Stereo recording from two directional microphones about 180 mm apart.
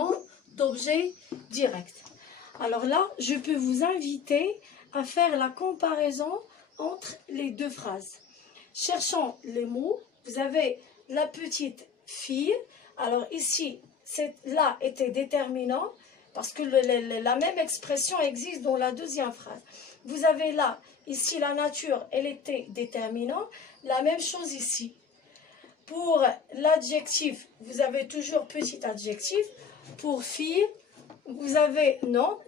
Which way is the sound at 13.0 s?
60° left (ahead or behind).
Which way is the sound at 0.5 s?
40° left (ahead or behind).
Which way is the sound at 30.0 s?
55° left (ahead or behind).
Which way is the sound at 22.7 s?
55° left (ahead or behind).